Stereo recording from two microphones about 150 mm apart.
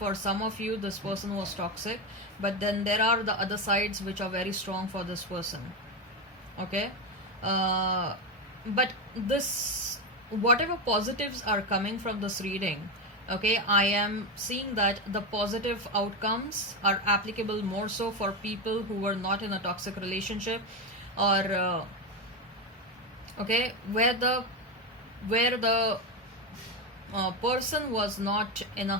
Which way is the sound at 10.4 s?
50° right (ahead or behind).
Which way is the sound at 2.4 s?
50° right (ahead or behind).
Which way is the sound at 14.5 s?
50° right (ahead or behind).